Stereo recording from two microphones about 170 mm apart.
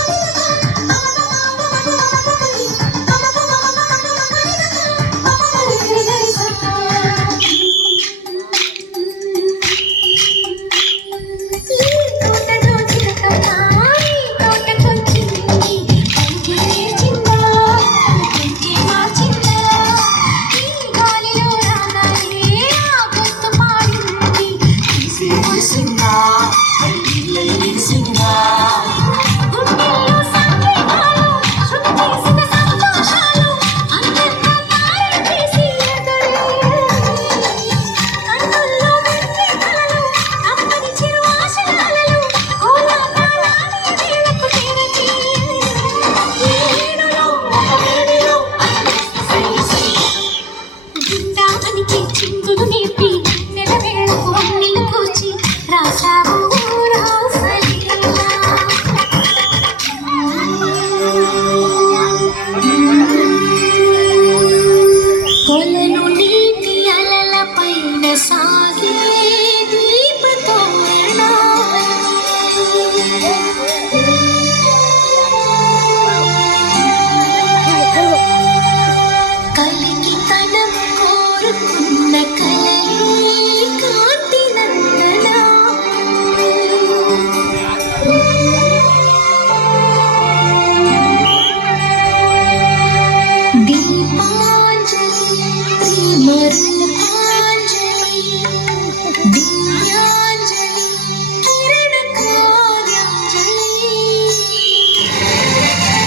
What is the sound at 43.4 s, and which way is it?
Music, 35° left (ahead or behind).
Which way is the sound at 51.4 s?
40° left (ahead or behind).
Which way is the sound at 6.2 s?
10° left (ahead or behind).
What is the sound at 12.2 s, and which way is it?
Music, 60° left (ahead or behind).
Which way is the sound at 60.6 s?
40° left (ahead or behind).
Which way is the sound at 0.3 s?
40° left (ahead or behind).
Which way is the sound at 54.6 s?
50° left (ahead or behind).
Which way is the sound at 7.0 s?
35° left (ahead or behind).